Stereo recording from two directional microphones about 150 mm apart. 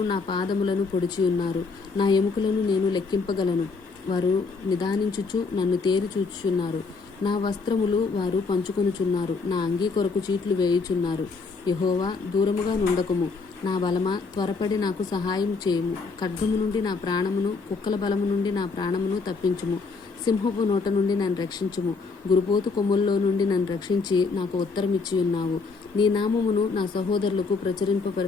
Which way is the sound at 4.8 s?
30° left (ahead or behind).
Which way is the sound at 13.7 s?
30° left (ahead or behind).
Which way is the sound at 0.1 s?
30° left (ahead or behind).